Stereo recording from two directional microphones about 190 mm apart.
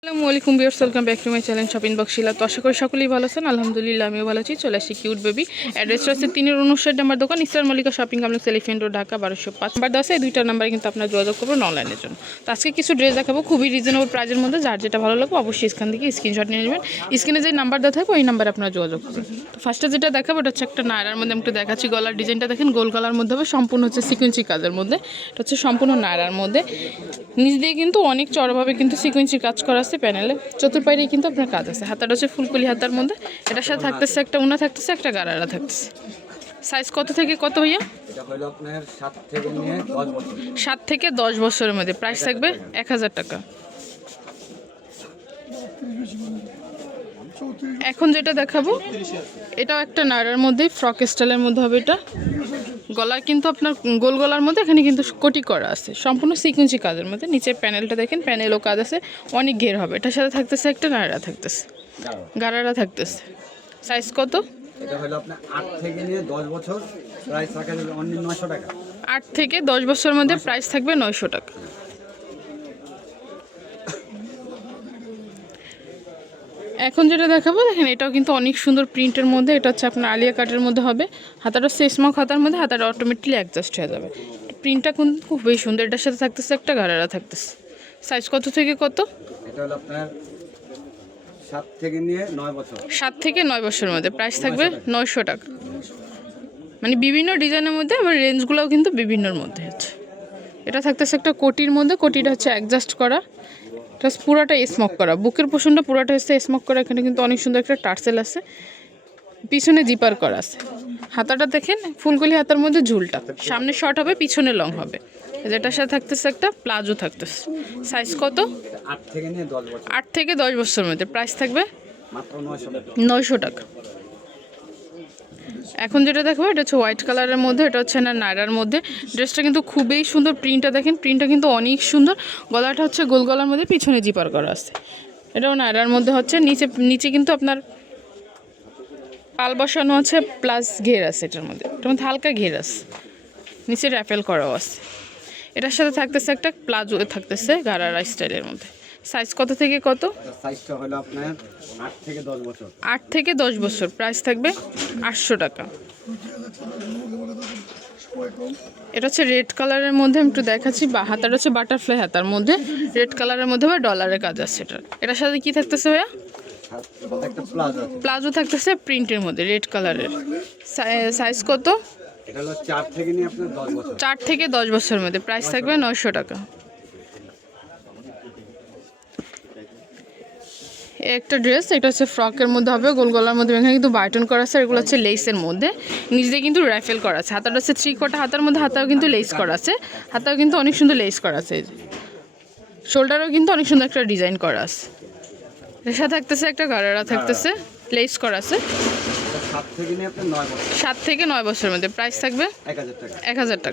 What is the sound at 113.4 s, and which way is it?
Speech, 15° right (ahead or behind).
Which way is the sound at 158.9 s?
10° right (ahead or behind).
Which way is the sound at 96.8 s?
5° right (ahead or behind).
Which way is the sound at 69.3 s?
10° right (ahead or behind).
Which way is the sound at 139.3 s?
10° right (ahead or behind).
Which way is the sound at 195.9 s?
10° right (ahead or behind).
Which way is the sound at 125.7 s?
10° right (ahead or behind).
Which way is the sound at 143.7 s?
10° right (ahead or behind).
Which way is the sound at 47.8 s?
10° right (ahead or behind).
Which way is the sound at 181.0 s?
15° right (ahead or behind).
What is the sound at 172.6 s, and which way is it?
Speech, 5° right (ahead or behind).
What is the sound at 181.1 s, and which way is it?
A woman's voice, 20° right (ahead or behind).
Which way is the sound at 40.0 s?
5° right (ahead or behind).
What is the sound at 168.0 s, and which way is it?
Speech, 15° right (ahead or behind).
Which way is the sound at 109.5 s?
15° right (ahead or behind).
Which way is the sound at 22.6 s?
15° right (ahead or behind).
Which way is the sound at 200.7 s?
5° right (ahead or behind).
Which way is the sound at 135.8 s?
20° right (ahead or behind).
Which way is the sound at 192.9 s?
20° right (ahead or behind).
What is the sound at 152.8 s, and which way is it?
A woman's voice, 10° right (ahead or behind).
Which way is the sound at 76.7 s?
25° right (ahead or behind).